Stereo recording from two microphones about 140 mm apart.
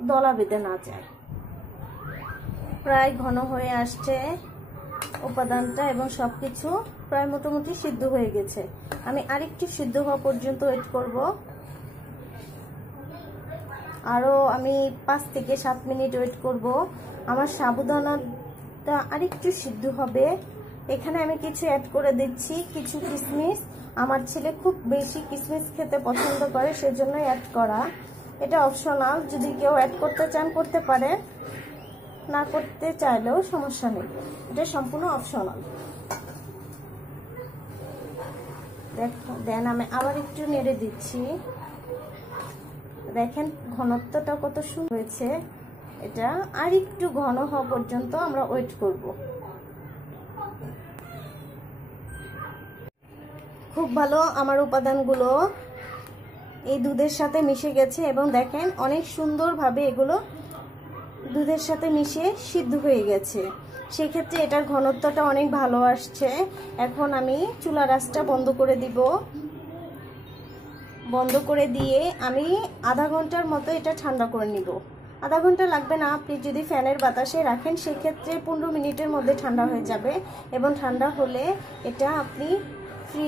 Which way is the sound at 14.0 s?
15° left (ahead or behind).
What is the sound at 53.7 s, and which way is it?
A woman's voice, centre (ahead or behind).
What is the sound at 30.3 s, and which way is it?
A woman's voice, 10° left (ahead or behind).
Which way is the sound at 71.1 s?
5° left (ahead or behind).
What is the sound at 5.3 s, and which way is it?
A woman's voice, 10° left (ahead or behind).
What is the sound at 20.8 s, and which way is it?
A woman's voice, 10° left (ahead or behind).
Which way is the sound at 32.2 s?
10° left (ahead or behind).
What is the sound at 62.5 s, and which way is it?
A woman's voice, centre (ahead or behind).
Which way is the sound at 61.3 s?
Centre (ahead or behind).